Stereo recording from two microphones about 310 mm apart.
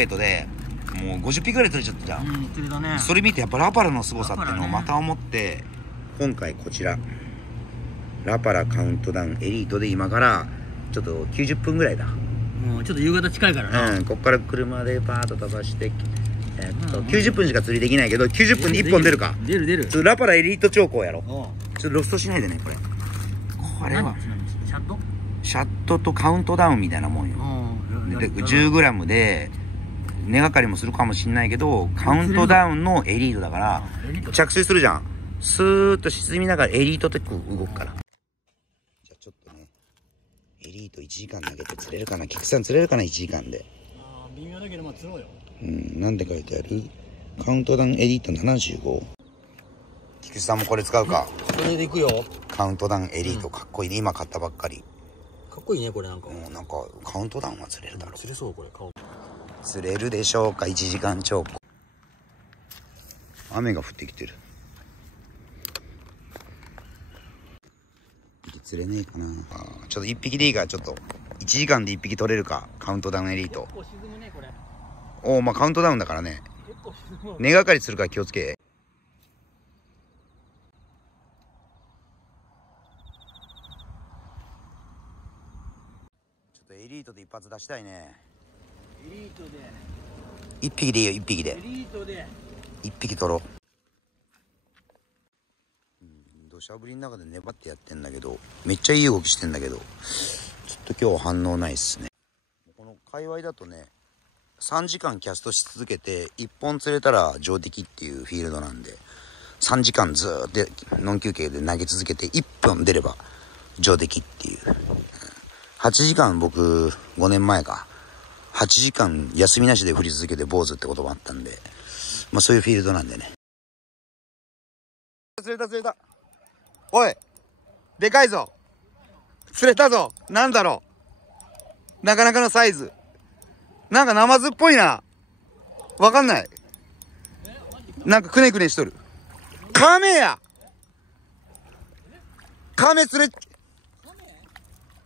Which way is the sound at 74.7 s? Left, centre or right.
Left.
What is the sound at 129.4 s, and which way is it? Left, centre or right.
Speech, centre.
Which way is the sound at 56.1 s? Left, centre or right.
Centre.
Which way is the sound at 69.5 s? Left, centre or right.
Centre.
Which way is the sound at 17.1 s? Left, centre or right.
Centre.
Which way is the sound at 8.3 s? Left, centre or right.
Centre.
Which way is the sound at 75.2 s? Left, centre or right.
Centre.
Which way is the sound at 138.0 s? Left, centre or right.
Centre.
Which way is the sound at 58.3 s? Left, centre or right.
Left.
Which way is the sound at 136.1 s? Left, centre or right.
Centre.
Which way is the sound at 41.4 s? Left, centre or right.
Centre.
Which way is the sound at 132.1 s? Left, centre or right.
Centre.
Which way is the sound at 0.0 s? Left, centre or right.
Centre.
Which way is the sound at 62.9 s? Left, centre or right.
Right.